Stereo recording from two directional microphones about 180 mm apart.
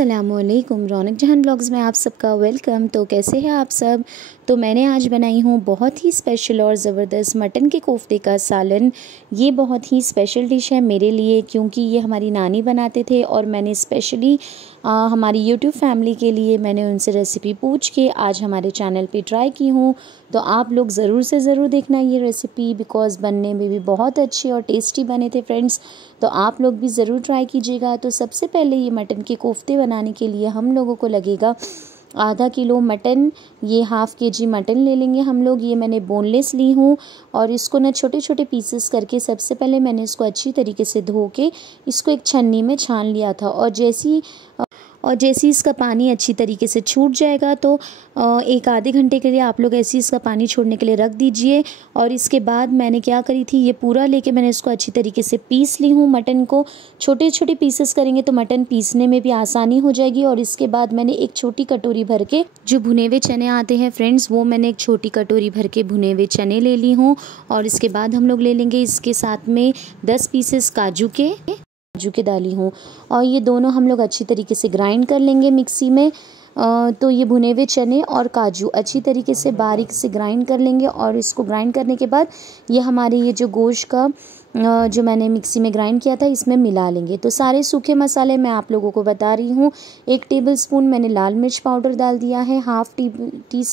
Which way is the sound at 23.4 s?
25° right (ahead or behind).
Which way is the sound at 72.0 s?
30° right (ahead or behind).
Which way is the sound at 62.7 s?
50° right (ahead or behind).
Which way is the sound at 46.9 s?
40° right (ahead or behind).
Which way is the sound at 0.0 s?
45° right (ahead or behind).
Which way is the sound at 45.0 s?
45° right (ahead or behind).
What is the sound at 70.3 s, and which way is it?
A woman's voice, 40° right (ahead or behind).